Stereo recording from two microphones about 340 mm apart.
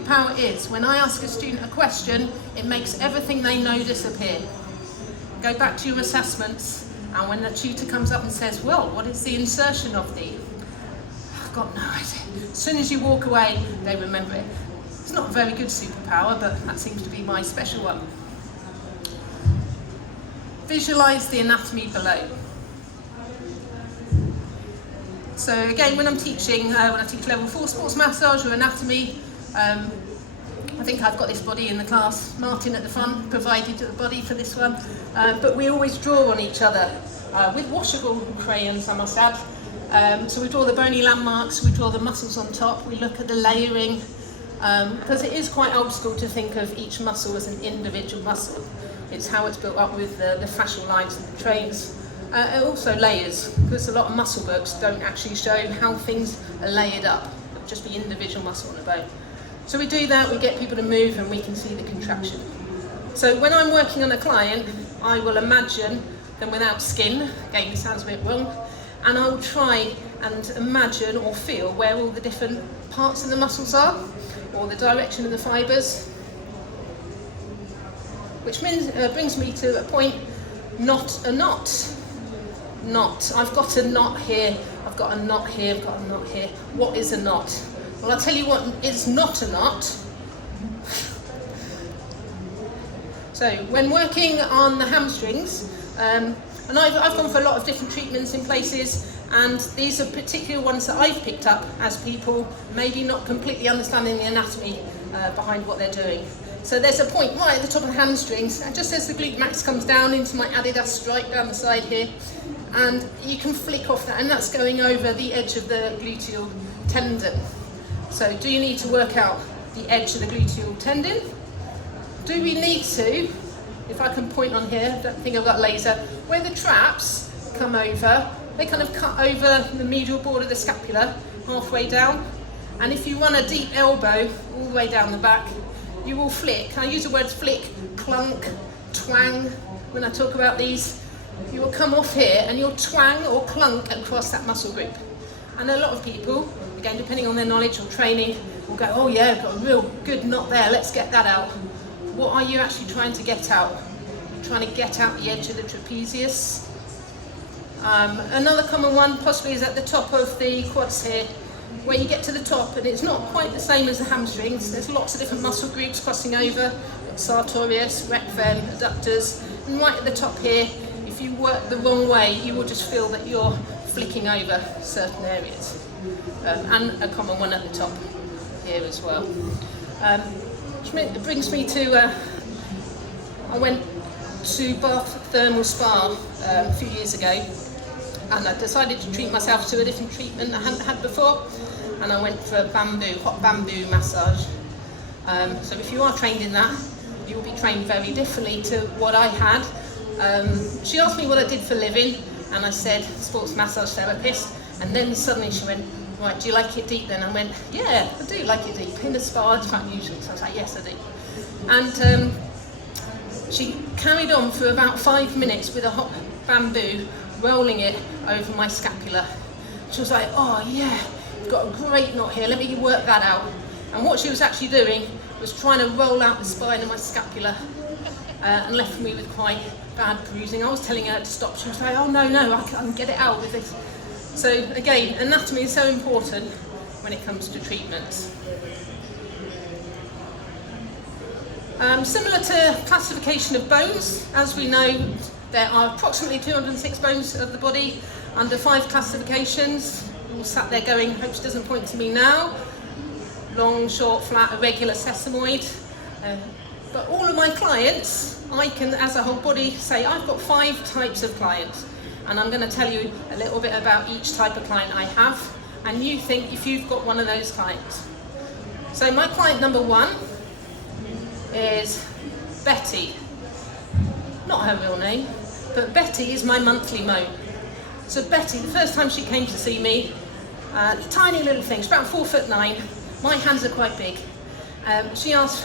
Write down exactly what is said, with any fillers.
How it is, when I ask a student a question, it makes everything they know disappear. Go back to your assessments, and when the tutor comes up and says, well, what is the insertion of the? I've got no idea. As soon as you walk away, they remember it. It's not a very good superpower, but that seems to be my special one. Visualise the anatomy below. So again, when I'm teaching, uh, when I teach level four sports massage or anatomy, um, I think I've got this body in the class. Martin at the front provided the body for this one, uh, but we always draw on each other uh, with washable crayons, I must add. Um, so we draw the bony landmarks, we draw the muscles on top, we look at the layering, um, because it is quite old school to think of each muscle as an individual muscle. It's how it's built up with the, the fascial lines and the trains. Uh, and also layers, because a lot of muscle books don't actually show how things are layered up. It'll just be individual muscle on a bone. So we do that, we get people to move, and we can see the contraction. So when I'm working on a client, I will imagine them without skin. Again, it sounds a bit wrong. And I will try and imagine or feel where all the different parts of the muscles are, or the direction of the fibres. Which means, uh, brings me to a point, not a knot. Knot. I've got a knot here, I've got a knot here, I've got a knot here. What is a knot? Well, I'll tell you what is not a knot. So, when working on the hamstrings, um, and I've, I've gone for a lot of different treatments in places, and these are particular ones that I've picked up as people maybe not completely understanding the anatomy uh, behind what they're doing. So there's a point right at the top of the hamstrings, and just as the glute max comes down into my Adidas stripe down the side here, and you can flick off that, and that's going over the edge of the gluteal tendon. So do you need to work out the edge of the gluteal tendon? Do we need to, if I can point on here, I don't think I've got a laser, where the traps come over, they kind of cut over the medial border of the scapula, halfway down, and if you run a deep elbow all the way down the back, you will flick. I use the words flick, clunk, twang when I talk about these. You will come off here and you'll twang or clunk across that muscle group. And a lot of people, again depending on their knowledge or training, will go, oh yeah, I've got a real good knot there, let's get that out. What are you actually trying to get out? You're trying to get out the edge of the trapezius. Um, another common one possibly is at the top of the quads here, where you get to the top and it's not quite the same as the hamstrings. There's lots of different muscle groups crossing over, sartorius, recfem, adductors, and right at the top here, if you work the wrong way, you will just feel that you're flicking over certain areas. Um, and a common one at the top here as well. Um, which brings me to, uh, I went to Bath Thermal Spa um, a few years ago, and I decided to treat myself to a different treatment I hadn't had before, and I went for a bamboo, hot bamboo massage. Um, so if you are trained in that, you will be trained very differently to what I had. Um, she asked me what I did for a living, and I said sports massage therapist, and then suddenly she went, right, do you like it deep then? I went, yeah, I do like it deep. In a spa, it's quite unusual, so I was like, yes, I do. And um, she carried on for about five minutes with a hot bamboo, rolling it over my scapula. She was like, oh yeah, you've got a great knot here, let me work that out. And what she was actually doing was trying to roll out the spine of my scapula uh, and left me with quite bad bruising. I was telling her to stop, she was like, oh no, no, I can get it out with this. So again, anatomy is so important when it comes to treatments. Um, similar to classification of bones, as we know, there are approximately two hundred and six bones of the body under five classifications. You're all sat there going, hope she doesn't point to me now. Long, short, flat, irregular, sesamoid. Uh, but all of my clients, I can, as a whole body, say I've got five types of clients. And I'm going to tell you a little bit about each type of client I have, and you think if you've got one of those clients. So my client number one is Betty. Not her real name, but Betty is my monthly moan. So Betty, the first time she came to see me, uh, tiny little thing, she's about four foot nine, my hands are quite big. Um, she asked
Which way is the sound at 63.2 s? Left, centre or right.
Left.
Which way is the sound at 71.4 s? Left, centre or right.
Left.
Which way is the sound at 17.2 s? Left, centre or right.
Left.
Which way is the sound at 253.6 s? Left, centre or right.
Left.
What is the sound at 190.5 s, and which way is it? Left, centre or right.
Music, left.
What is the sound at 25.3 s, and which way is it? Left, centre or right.
A woman's voice, left.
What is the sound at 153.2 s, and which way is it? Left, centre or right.
A man's voice, left.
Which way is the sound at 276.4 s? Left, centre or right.
Left.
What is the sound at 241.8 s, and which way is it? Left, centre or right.
A woman's voice, left.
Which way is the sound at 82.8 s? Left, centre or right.
Left.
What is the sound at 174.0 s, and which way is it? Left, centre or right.
A woman's voice, left.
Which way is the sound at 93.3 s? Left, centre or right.
Left.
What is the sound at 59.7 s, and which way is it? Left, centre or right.
A man's voice, left.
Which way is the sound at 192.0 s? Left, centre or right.
Left.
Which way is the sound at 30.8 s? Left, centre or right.
Left.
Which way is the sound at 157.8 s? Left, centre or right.
Left.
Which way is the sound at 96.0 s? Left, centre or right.
Left.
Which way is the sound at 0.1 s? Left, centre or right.
Left.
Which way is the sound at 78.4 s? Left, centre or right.
Left.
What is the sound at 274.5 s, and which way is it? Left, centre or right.
A woman's voice, left.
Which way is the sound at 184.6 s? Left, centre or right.
Left.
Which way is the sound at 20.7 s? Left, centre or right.
Left.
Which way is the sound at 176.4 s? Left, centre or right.
Left.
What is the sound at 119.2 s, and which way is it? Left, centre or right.
A woman's voice, left.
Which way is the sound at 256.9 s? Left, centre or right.
Left.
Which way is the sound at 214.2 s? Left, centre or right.
Left.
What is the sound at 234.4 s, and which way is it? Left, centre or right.
A woman's voice, left.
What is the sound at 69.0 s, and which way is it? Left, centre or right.
A man's voice, left.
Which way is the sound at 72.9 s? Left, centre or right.
Left.